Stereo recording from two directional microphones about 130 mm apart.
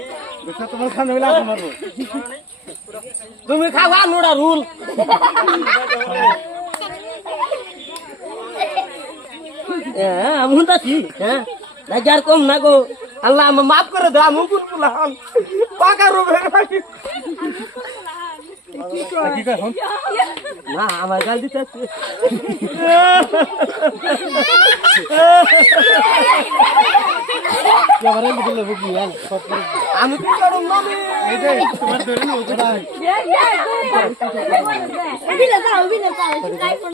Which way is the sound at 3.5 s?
20° right (ahead or behind).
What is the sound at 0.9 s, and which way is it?
A man's voice, 20° right (ahead or behind).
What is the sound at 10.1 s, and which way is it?
A man's voice, 20° right (ahead or behind).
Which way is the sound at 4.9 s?
35° right (ahead or behind).